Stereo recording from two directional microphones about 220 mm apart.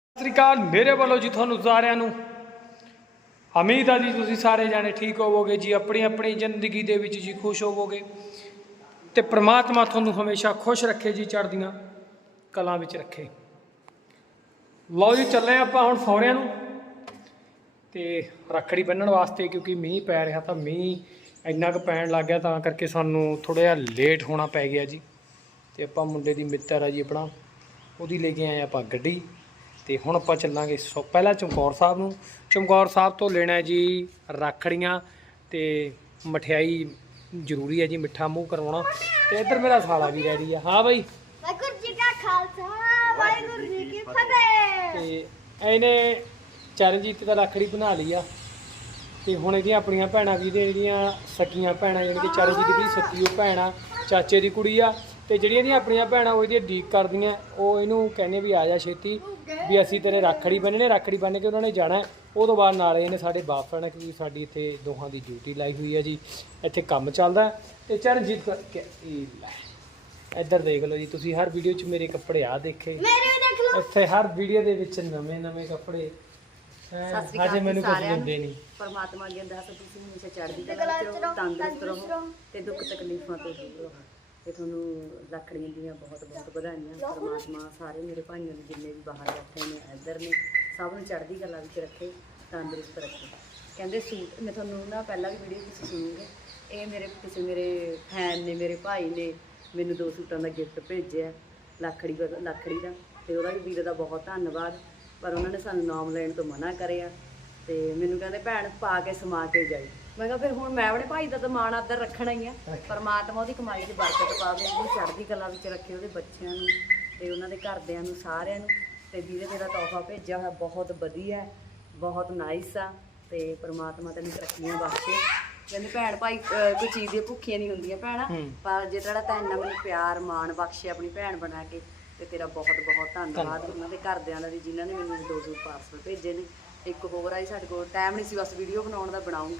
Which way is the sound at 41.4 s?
Centre (ahead or behind).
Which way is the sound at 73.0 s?
25° left (ahead or behind).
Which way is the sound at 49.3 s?
20° right (ahead or behind).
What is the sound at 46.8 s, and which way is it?
Speech, 20° right (ahead or behind).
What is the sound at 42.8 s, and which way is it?
Cat, 5° left (ahead or behind).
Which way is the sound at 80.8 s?
5° right (ahead or behind).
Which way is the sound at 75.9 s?
30° right (ahead or behind).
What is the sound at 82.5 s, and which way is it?
Speech, 10° left (ahead or behind).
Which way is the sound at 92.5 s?
10° left (ahead or behind).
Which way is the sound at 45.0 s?
25° right (ahead or behind).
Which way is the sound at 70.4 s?
20° right (ahead or behind).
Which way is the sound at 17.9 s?
5° right (ahead or behind).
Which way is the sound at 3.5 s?
Centre (ahead or behind).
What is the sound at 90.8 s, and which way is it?
Speech, 5° left (ahead or behind).